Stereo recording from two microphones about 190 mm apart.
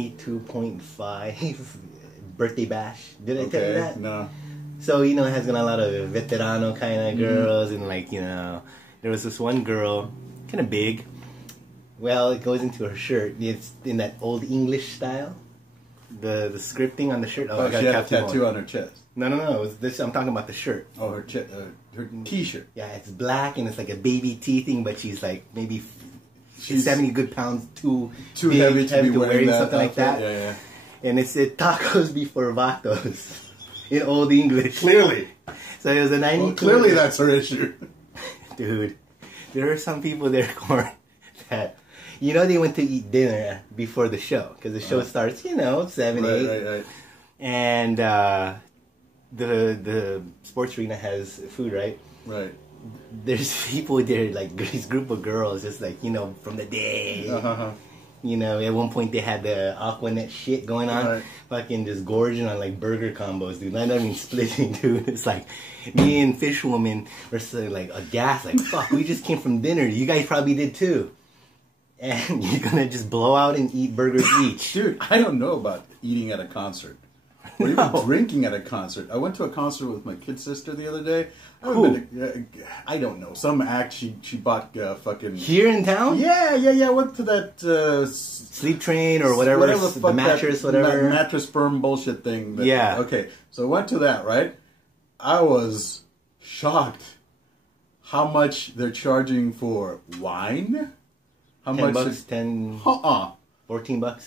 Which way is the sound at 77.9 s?
20° left (ahead or behind).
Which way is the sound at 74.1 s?
25° left (ahead or behind).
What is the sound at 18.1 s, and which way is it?
Speech, 25° left (ahead or behind).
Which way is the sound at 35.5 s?
15° right (ahead or behind).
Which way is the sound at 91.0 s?
25° left (ahead or behind).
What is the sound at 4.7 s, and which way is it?
Speech, 5° right (ahead or behind).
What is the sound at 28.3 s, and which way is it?
Speech, 25° left (ahead or behind).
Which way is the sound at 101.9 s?
5° right (ahead or behind).